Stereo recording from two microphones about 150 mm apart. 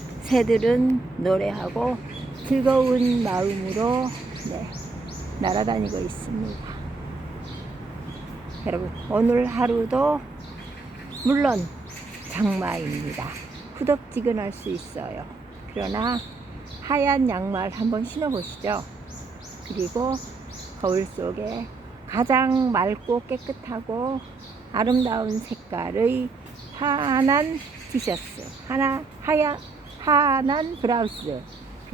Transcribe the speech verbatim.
새들은 노래하고 즐거운 마음으로 네, 날아다니고 있습니다. 여러분, 오늘 하루도 물론 장마입니다. 후덥지근할 수 있어요. 그러나 하얀 양말 한번 신어보시죠. 그리고 거울 속에 가장 맑고 깨끗하고 아름다운 색깔의 환한 티셔츠, 하나, 하얀, 환한 브라우스,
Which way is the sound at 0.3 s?
5° left (ahead or behind).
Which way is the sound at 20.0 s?
25° right (ahead or behind).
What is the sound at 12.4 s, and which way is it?
Speech, 15° right (ahead or behind).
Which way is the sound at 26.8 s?
30° right (ahead or behind).